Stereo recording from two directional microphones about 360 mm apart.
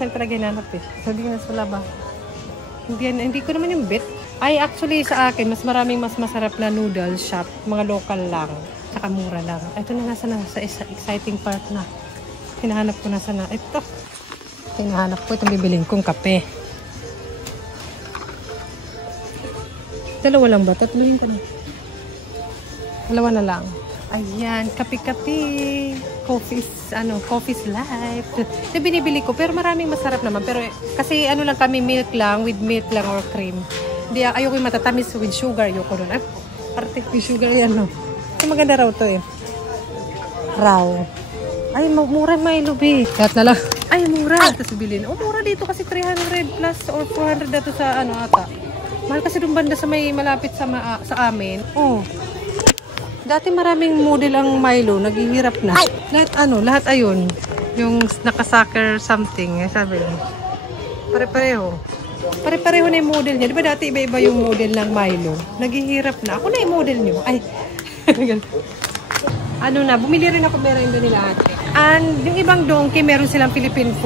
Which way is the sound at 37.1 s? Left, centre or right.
Right.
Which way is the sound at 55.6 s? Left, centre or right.
Centre.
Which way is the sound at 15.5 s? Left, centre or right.
Centre.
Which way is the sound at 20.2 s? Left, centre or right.
Centre.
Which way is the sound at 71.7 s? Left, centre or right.
Centre.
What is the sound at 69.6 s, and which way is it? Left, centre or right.
Speech, centre.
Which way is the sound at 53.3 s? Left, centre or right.
Centre.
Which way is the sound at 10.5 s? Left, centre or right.
Centre.